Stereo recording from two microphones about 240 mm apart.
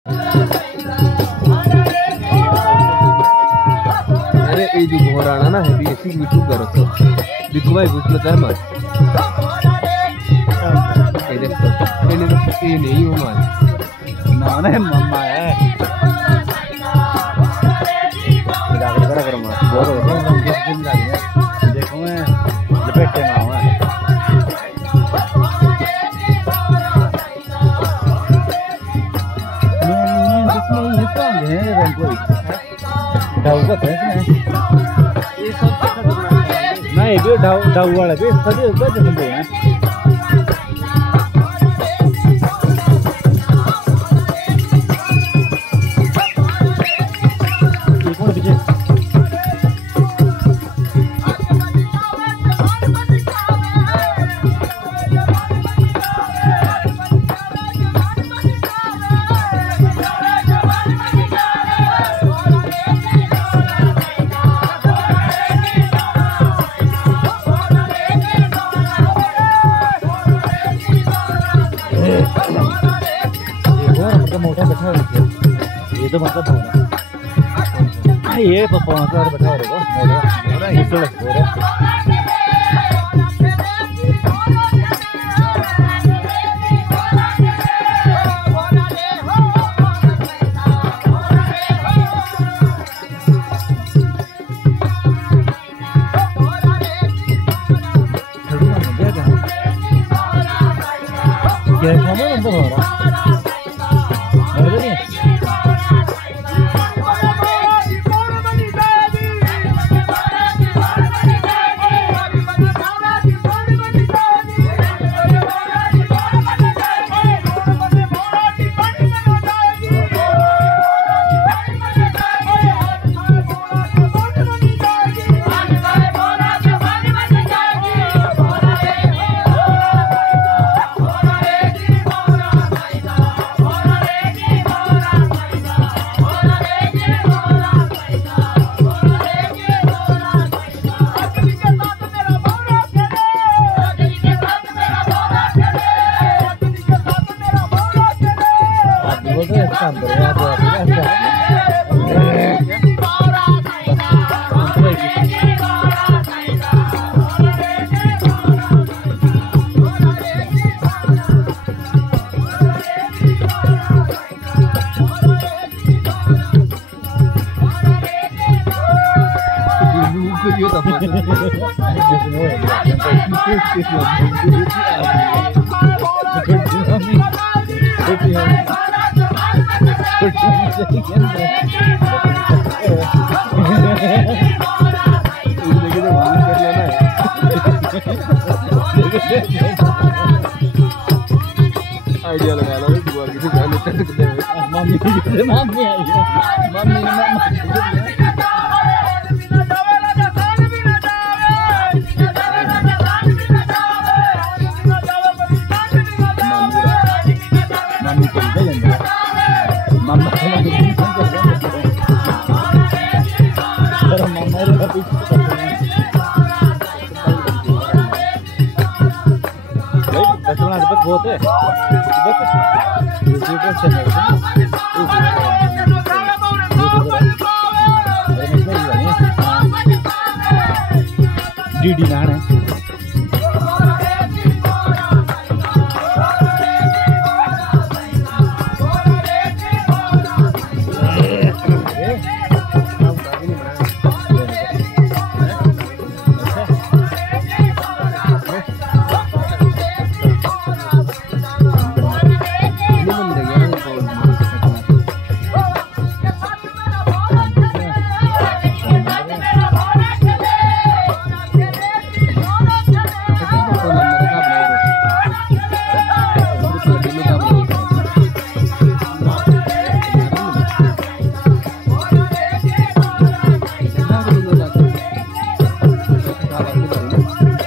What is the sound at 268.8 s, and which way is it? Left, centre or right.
Music, centre.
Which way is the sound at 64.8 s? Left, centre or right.
Left.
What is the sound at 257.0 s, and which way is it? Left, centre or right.
Music, centre.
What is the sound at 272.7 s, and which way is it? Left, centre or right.
Music, centre.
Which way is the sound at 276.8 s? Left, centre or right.
Centre.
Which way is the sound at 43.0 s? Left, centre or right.
Left.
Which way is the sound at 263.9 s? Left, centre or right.
Centre.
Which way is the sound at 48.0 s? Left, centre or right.
Centre.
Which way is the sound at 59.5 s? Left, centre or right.
Left.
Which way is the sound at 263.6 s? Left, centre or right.
Left.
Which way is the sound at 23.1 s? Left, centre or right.
Centre.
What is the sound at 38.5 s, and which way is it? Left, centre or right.
Speech, centre.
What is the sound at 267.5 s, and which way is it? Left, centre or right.
Music, centre.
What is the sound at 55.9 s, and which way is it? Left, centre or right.
Music, left.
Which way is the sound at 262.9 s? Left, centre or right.
Centre.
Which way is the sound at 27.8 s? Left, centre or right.
Centre.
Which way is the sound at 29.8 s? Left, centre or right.
Centre.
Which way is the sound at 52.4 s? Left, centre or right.
Left.